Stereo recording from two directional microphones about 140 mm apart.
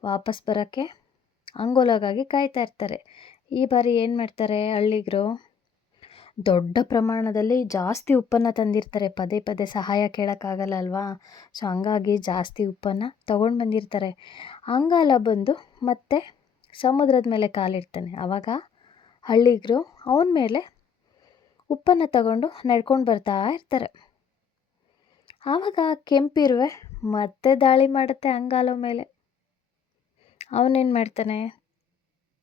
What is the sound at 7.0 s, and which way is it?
Speech, 20° left (ahead or behind).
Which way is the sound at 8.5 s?
35° left (ahead or behind).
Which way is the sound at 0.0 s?
40° left (ahead or behind).